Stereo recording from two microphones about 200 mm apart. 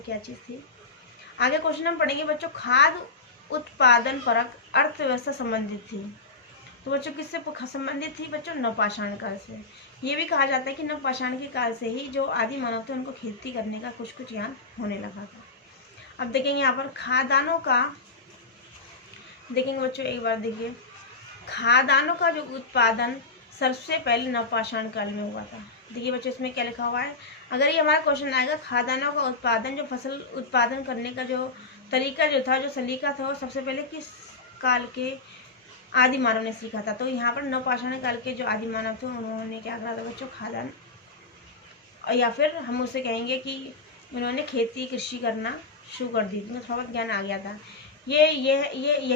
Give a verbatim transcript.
क्या चीज़ थी। आगे क्वेश्चन हम पढ़ेंगे बच्चों, खाद्य उत्पादन परक अर्थव्यवस्था संबंधित थी। तो बच्चों किससे संबंधित थी बच्चों? नवपाषाण काल से। ये भी कहा जाता है कि नवपाषाण के काल से ही जो आदि मानव थे उनको खेती करने का कुछ कुछ ज्ञान होने लगा था। अब देखेंगे यहाँ पर खाद्यान्नों का, देखेंगे बच्चों एक बार देखिए, खाद्यान्नों का जो उत्पादन सबसे पहले नवपाषाण काल में हुआ था। देखिए बच्चों इसमें क्या लिखा हुआ है, अगर ये हमारा क्वेश्चन आएगा खाद्यान्नों का उत्पादन, जो फसल उत्पादन करने का जो तरीका जो था, जो सलीका था, वो सबसे पहले किस काल के आदि मानव ने सीखा था? तो यहाँ पर नवपाषाण काल के जो आदि मानव थे उन्होंने क्या करा था बच्चों? खाद्यान्न, और या फिर हम उसे कहेंगे कि उन्होंने खेती कृषि करना शुरू कर दी, थोड़ा बहुत ज्ञान आ गया था। ये ये ये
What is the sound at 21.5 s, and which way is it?
A woman's voice, 60° left (ahead or behind).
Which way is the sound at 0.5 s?
60° left (ahead or behind).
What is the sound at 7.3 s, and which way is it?
A woman's voice, 60° left (ahead or behind).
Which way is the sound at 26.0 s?
55° left (ahead or behind).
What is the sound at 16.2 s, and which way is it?
A woman's voice, 60° left (ahead or behind).